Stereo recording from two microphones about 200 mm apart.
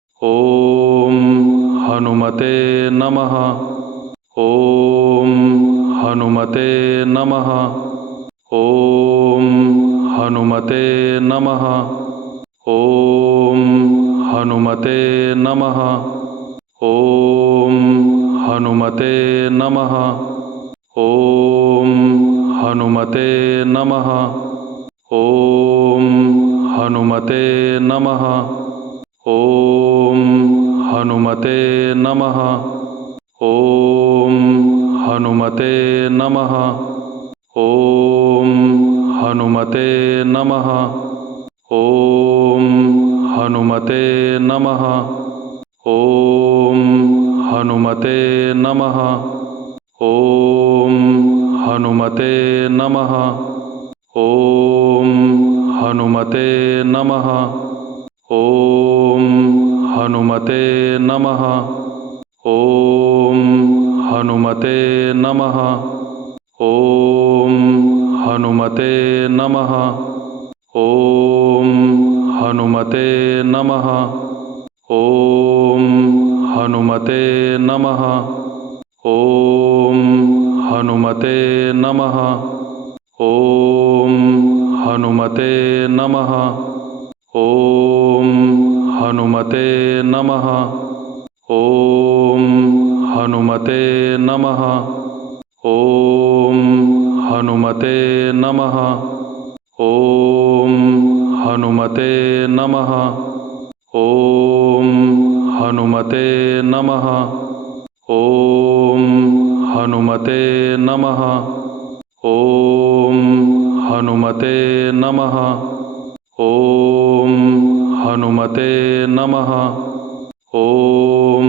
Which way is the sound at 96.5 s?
30° right (ahead or behind).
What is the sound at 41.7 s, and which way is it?
Mantra, 45° right (ahead or behind).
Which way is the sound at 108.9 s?
30° right (ahead or behind).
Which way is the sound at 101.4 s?
40° right (ahead or behind).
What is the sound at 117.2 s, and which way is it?
Mantra, 30° right (ahead or behind).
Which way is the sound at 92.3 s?
30° right (ahead or behind).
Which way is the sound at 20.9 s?
45° right (ahead or behind).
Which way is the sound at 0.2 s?
45° right (ahead or behind).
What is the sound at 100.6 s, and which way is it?
Mantra, 30° right (ahead or behind).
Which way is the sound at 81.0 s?
35° right (ahead or behind).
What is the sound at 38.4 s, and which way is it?
Mantra, 30° right (ahead or behind).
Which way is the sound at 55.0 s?
30° right (ahead or behind).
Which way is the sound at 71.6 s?
30° right (ahead or behind).